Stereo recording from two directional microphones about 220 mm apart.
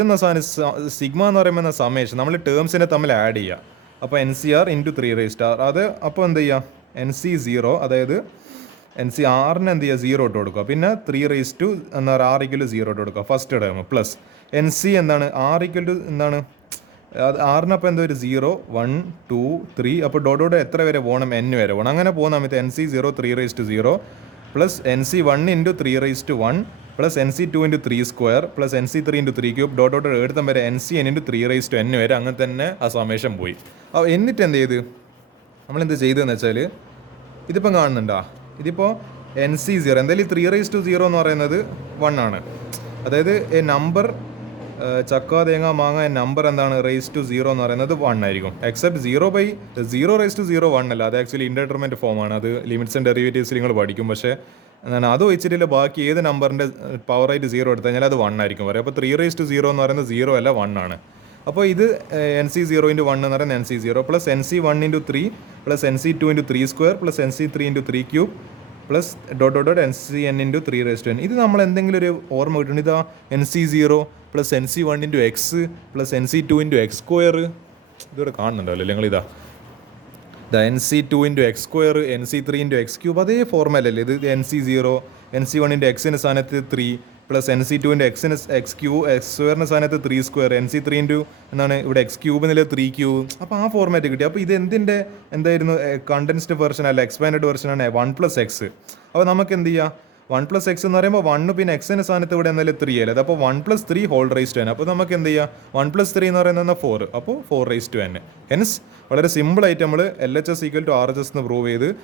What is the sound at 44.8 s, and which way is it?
A man's voice, 45° right (ahead or behind).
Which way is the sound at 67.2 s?
50° right (ahead or behind).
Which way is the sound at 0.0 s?
50° right (ahead or behind).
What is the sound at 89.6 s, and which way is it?
Speech, 50° right (ahead or behind).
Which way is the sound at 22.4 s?
50° right (ahead or behind).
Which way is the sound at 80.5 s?
50° right (ahead or behind).